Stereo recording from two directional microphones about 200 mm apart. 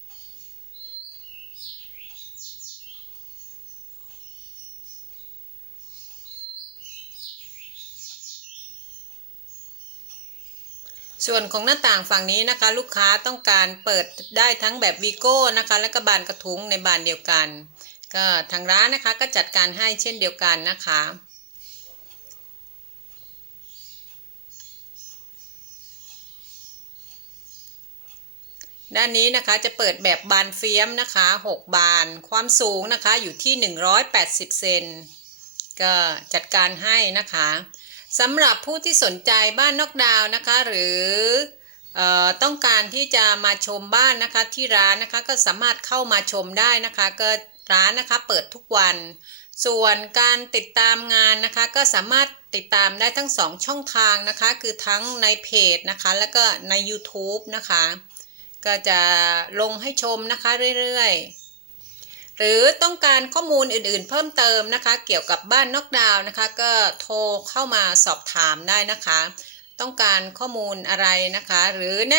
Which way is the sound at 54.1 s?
15° right (ahead or behind).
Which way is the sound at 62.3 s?
15° right (ahead or behind).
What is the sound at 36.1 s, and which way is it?
Speech, 15° right (ahead or behind).